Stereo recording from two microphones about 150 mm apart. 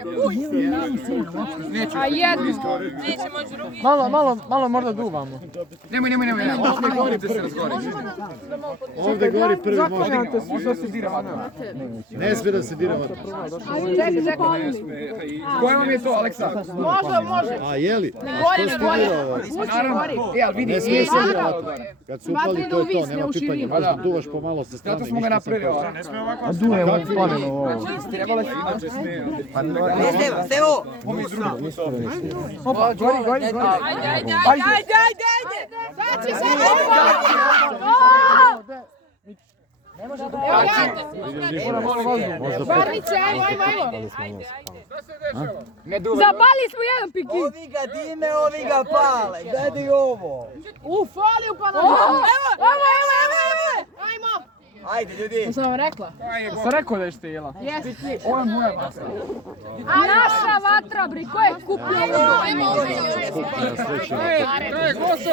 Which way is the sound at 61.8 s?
25° right (ahead or behind).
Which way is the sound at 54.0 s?
35° right (ahead or behind).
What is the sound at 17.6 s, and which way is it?
Speech, 60° right (ahead or behind).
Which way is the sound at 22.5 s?
5° left (ahead or behind).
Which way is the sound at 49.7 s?
35° right (ahead or behind).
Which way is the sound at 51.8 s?
30° left (ahead or behind).